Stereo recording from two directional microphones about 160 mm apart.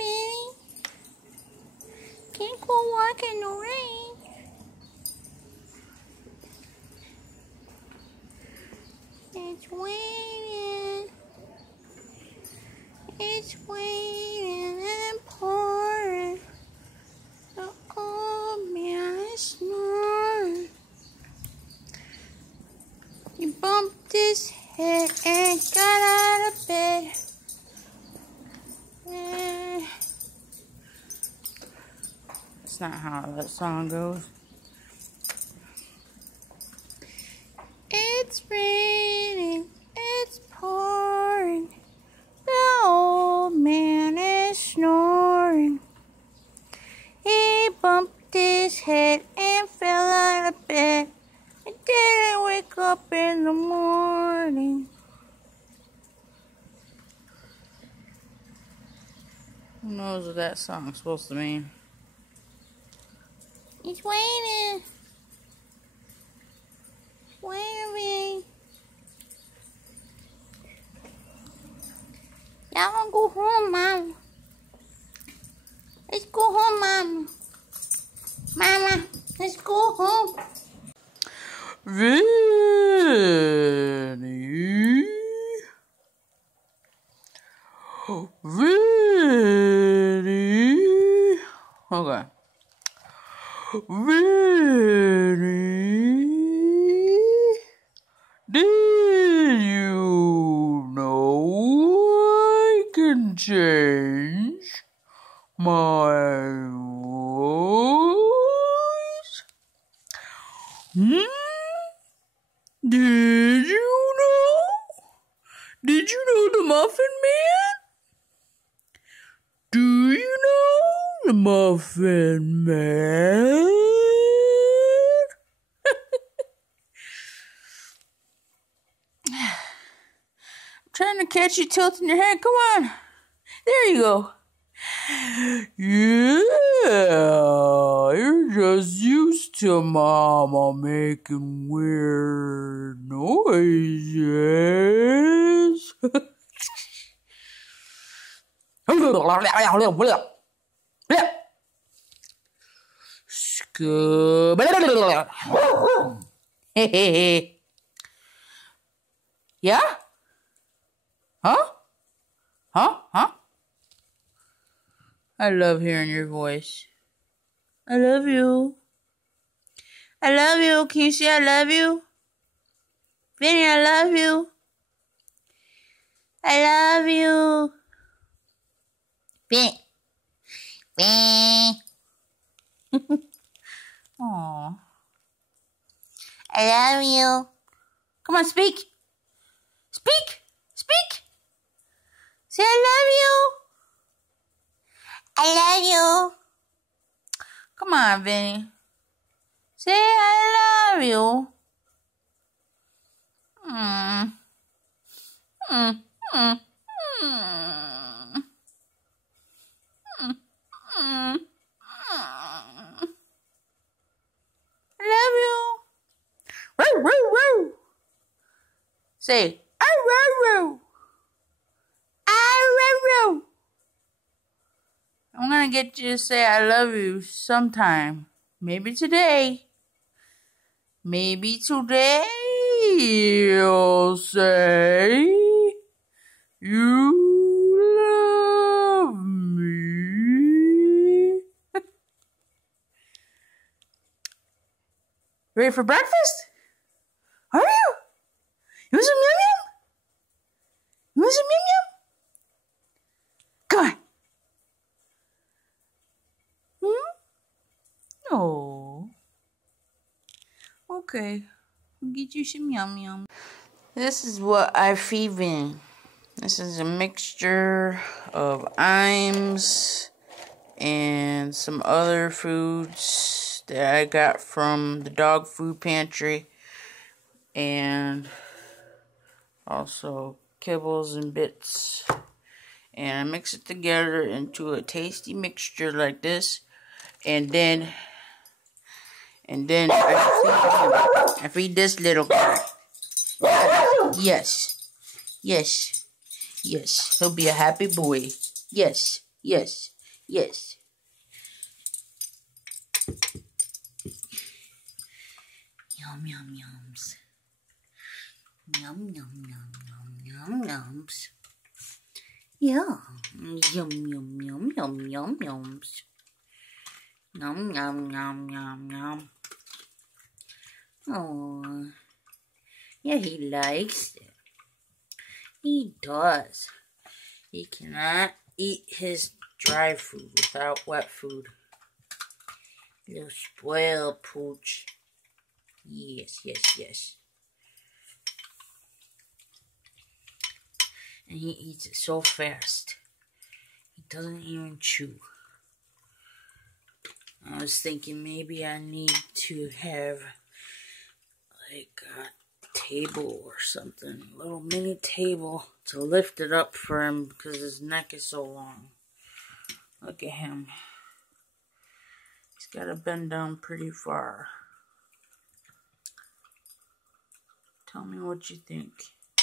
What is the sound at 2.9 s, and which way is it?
A child's voice, 10° left (ahead or behind).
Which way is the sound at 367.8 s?
5° left (ahead or behind).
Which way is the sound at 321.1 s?
10° left (ahead or behind).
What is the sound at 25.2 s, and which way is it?
Music, 10° left (ahead or behind).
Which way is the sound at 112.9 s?
Centre (ahead or behind).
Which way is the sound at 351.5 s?
15° left (ahead or behind).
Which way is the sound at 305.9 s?
5° left (ahead or behind).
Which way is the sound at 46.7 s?
5° left (ahead or behind).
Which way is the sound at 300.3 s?
5° left (ahead or behind).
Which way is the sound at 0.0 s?
15° right (ahead or behind).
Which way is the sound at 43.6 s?
10° left (ahead or behind).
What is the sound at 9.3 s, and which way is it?
Child singing, 15° left (ahead or behind).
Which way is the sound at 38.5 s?
5° left (ahead or behind).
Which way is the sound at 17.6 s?
5° left (ahead or behind).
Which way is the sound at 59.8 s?
10° left (ahead or behind).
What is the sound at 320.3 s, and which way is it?
Bathtub, 10° left (ahead or behind).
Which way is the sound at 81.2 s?
Centre (ahead or behind).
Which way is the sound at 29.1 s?
10° left (ahead or behind).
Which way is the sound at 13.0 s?
20° left (ahead or behind).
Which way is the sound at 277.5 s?
10° left (ahead or behind).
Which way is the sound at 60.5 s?
5° left (ahead or behind).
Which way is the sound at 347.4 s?
15° left (ahead or behind).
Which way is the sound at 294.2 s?
Centre (ahead or behind).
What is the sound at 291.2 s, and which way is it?
Speech, 5° left (ahead or behind).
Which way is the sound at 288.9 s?
Centre (ahead or behind).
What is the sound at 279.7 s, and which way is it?
Speech, 10° left (ahead or behind).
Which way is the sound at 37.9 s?
10° left (ahead or behind).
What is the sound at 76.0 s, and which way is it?
Speech, 5° left (ahead or behind).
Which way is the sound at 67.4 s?
15° left (ahead or behind).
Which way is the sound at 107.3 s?
5° left (ahead or behind).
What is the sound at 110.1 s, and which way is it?
Whispering, 5° left (ahead or behind).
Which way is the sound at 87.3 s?
Centre (ahead or behind).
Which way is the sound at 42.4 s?
5° left (ahead or behind).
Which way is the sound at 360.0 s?
10° left (ahead or behind).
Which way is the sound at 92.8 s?
5° left (ahead or behind).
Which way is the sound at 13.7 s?
15° left (ahead or behind).